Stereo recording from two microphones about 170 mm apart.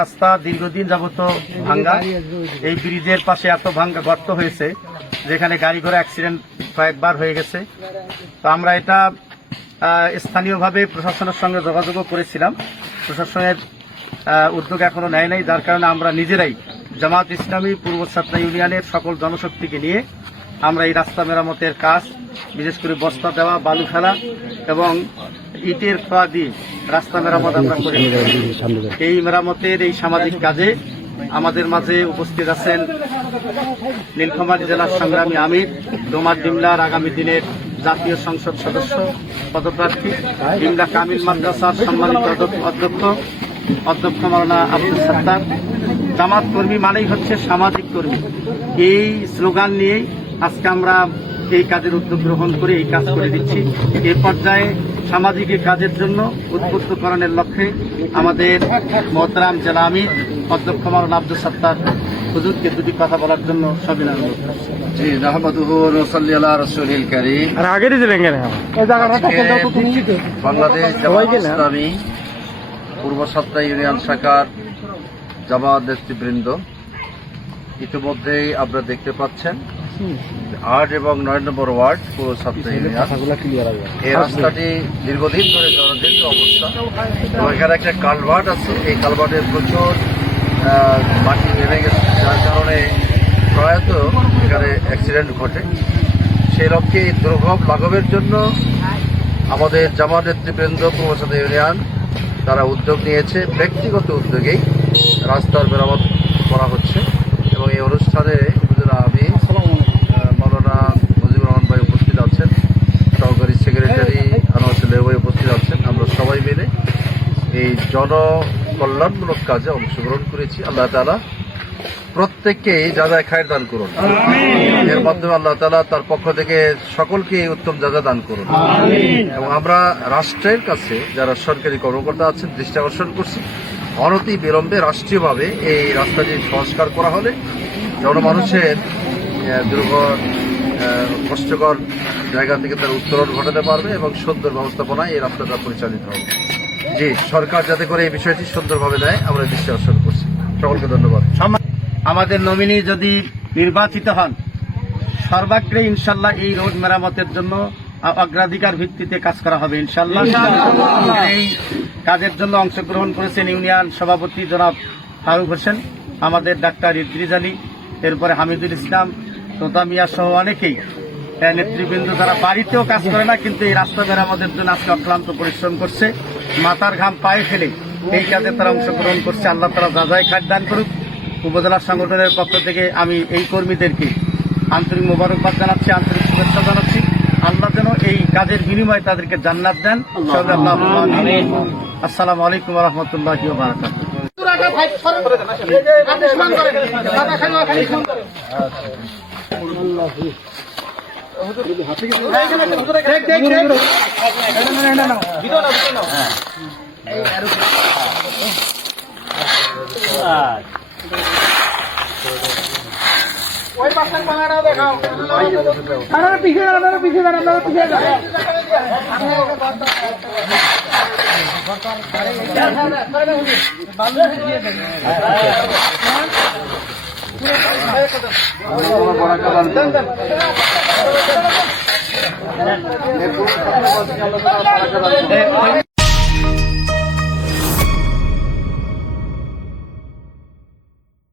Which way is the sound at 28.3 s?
35° right (ahead or behind).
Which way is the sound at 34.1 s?
15° left (ahead or behind).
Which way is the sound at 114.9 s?
Centre (ahead or behind).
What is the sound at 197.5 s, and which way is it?
Speech, centre (ahead or behind).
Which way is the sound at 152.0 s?
5° left (ahead or behind).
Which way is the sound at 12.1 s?
10° left (ahead or behind).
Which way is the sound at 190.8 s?
55° right (ahead or behind).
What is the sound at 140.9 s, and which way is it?
Speech, 15° right (ahead or behind).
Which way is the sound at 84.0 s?
Centre (ahead or behind).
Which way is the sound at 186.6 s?
20° left (ahead or behind).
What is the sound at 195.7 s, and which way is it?
Speech, 20° left (ahead or behind).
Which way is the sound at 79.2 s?
20° left (ahead or behind).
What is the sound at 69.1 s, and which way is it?
Speech, 20° right (ahead or behind).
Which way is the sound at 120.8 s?
Centre (ahead or behind).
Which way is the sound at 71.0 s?
20° left (ahead or behind).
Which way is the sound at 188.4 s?
15° left (ahead or behind).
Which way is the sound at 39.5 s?
10° left (ahead or behind).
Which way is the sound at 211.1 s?
15° right (ahead or behind).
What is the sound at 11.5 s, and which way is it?
Speech, centre (ahead or behind).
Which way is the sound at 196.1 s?
Centre (ahead or behind).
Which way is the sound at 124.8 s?
Centre (ahead or behind).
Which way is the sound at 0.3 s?
15° left (ahead or behind).